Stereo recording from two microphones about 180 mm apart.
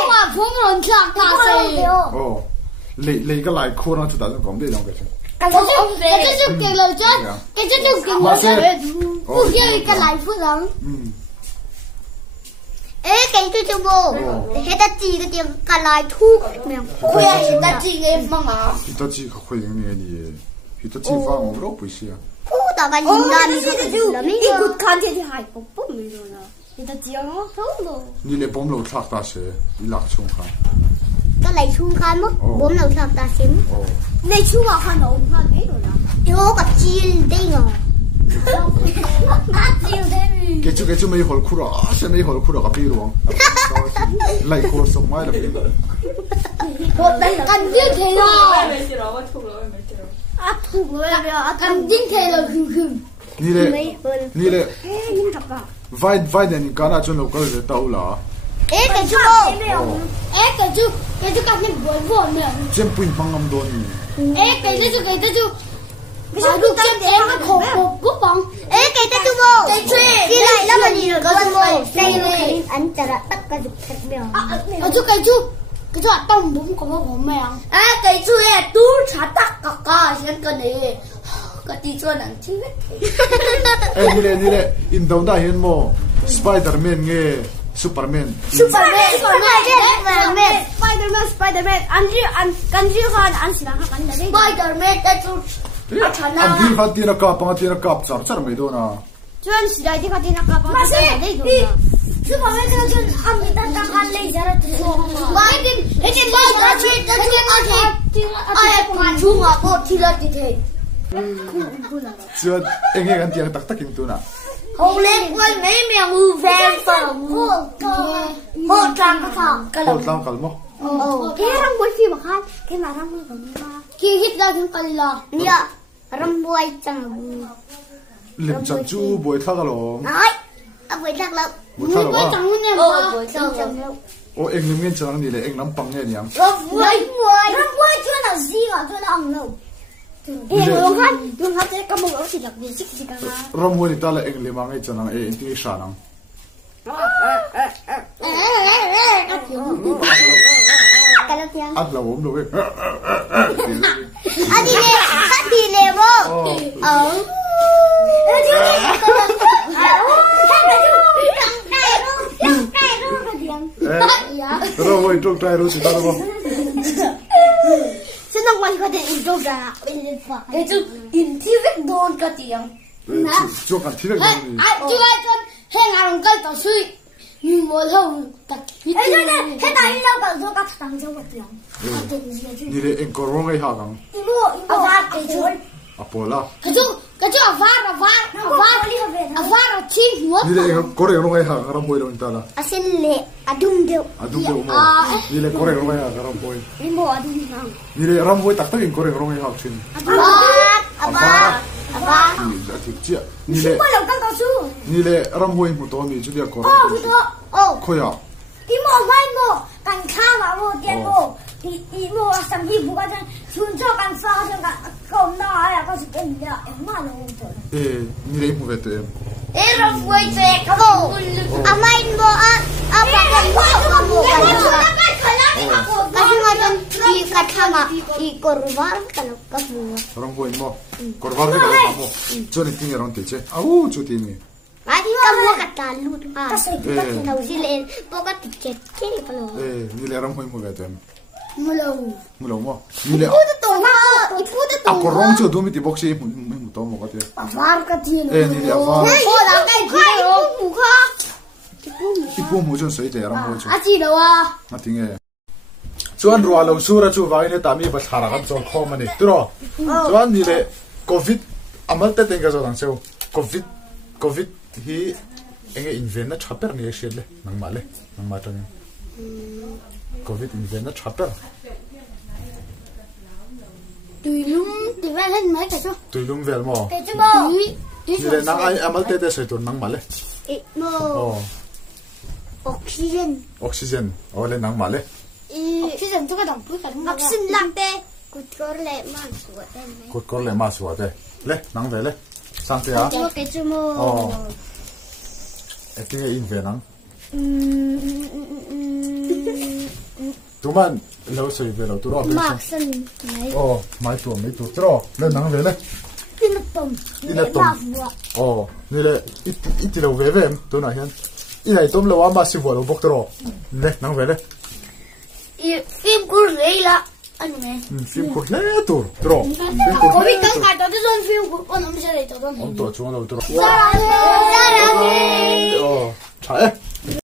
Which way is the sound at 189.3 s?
25° left (ahead or behind).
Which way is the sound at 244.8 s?
Centre (ahead or behind).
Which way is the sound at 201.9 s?
10° left (ahead or behind).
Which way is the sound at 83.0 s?
5° left (ahead or behind).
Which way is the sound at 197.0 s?
10° right (ahead or behind).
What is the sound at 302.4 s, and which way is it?
Speech, centre (ahead or behind).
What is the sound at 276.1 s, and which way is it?
A man's voice, centre (ahead or behind).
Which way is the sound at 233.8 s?
Centre (ahead or behind).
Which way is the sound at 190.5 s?
Centre (ahead or behind).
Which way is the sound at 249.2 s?
15° left (ahead or behind).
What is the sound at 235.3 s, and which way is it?
Speech, 15° left (ahead or behind).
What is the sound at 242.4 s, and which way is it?
A child's voice, centre (ahead or behind).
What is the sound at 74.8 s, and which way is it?
A child's voice, 25° left (ahead or behind).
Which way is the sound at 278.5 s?
Centre (ahead or behind).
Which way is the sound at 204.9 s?
Centre (ahead or behind).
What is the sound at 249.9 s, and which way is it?
A child's voice, centre (ahead or behind).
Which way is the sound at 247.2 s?
15° left (ahead or behind).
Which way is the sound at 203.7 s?
15° left (ahead or behind).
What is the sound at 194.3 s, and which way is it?
A child's voice, 20° left (ahead or behind).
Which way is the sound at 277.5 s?
25° left (ahead or behind).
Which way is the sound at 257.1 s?
5° left (ahead or behind).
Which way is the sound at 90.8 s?
10° right (ahead or behind).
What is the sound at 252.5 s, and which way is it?
A child's voice, centre (ahead or behind).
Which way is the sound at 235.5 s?
5° left (ahead or behind).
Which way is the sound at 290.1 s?
10° left (ahead or behind).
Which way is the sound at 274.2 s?
20° left (ahead or behind).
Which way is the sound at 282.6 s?
5° left (ahead or behind).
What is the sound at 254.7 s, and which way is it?
A child's voice, centre (ahead or behind).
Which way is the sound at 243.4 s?
20° right (ahead or behind).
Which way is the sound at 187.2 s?
25° left (ahead or behind).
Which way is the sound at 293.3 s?
5° right (ahead or behind).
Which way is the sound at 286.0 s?
40° left (ahead or behind).